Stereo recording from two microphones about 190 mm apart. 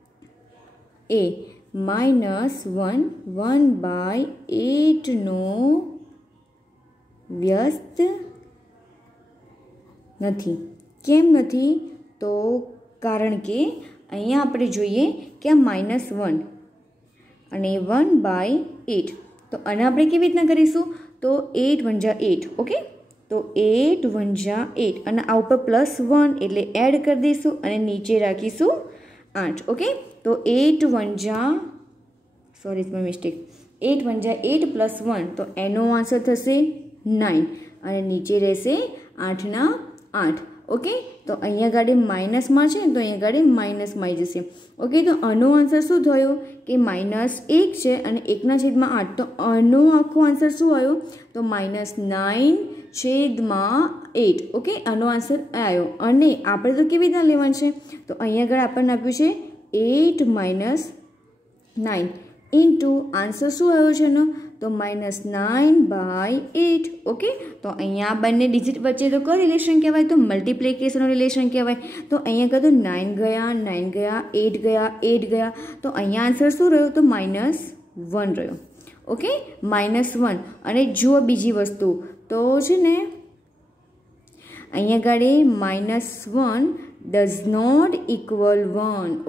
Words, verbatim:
A minus one, one by eight નો વ્યસ્ત નથી. કેમ નથી? તો કારણ કે અહીંયા આપણે જોઈએ કે આ માઇનસ વન અને વન બાય એટ, તો આને આપણે કેવી રીતના કરીશું? તો એટ વન જા એટ. ઓકે, તો એટ વન જા એટ અને આ ઉપર પ્લસ વન એટલે એડ કરી દઈશું અને નીચે રાખીશું આઠ. ઓકે, તો એટ વન જા sorry it's my mistake at one જા એટ પ્લસ વન, તો એનો આન્સર થશે નાઇન અને નીચે રહેશે આઠના આઠ. ઓકે, તો અહીંયા ગાડી માઇનસમાં છે તો અહીંયા ગાડી માઇનસમાં આવી જશે. ઓકે, તો આનો આન્સર શું થયો કે માઇનસ એક છે અને એકના છેદમાં આઠ, તો આનો આખો આન્સર શું આવ્યો? તો માઇનસ નાઇન છેદમાં એટ. ઓકે, આનો આન્સર આવ્યો. અને આપણે તો કેવી રીતના લેવાનું છે? તો અહીંયા આગળ આપણને આપ્યું છે at minus nine into answer શું આવ્યો છે એનો? તો minus nine by at. Okay, તો અહીંયા બંને ડિજિટ વચ્ચે તો કયું રિલેશન કહેવાય? તો મલ્ટીપ્લિકેશનનું રિલેશન કહેવાય. તો અહીંયા કહ્યું નાઇન ગયા, નાઇન ગયા, એટ ગયા, એટ ગયા, તો અહીંયા આન્સર શું રહ્યો? તો માઇનસ વન રહ્યો. Okay, minus one. અને જુઓ બીજી વસ્તુ તો છે ને અહીંયા આગળ minus one does not equal one.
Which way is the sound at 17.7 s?
5° left (ahead or behind).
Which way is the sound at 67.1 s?
10° left (ahead or behind).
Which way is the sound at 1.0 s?
15° left (ahead or behind).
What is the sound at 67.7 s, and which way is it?
A woman's voice, centre (ahead or behind).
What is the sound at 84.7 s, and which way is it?
A woman's voice, 10° left (ahead or behind).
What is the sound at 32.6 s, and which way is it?
A woman's voice, 5° right (ahead or behind).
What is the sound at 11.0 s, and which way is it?
A woman's voice, 15° left (ahead or behind).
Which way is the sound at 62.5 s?
15° left (ahead or behind).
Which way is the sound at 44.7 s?
20° left (ahead or behind).